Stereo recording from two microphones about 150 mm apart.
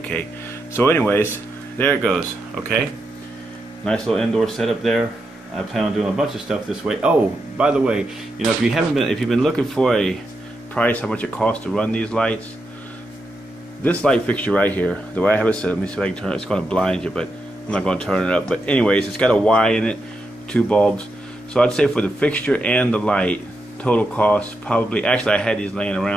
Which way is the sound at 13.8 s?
10° left (ahead or behind).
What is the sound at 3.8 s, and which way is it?
Speech, 5° left (ahead or behind).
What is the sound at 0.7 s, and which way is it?
Speech, 15° left (ahead or behind).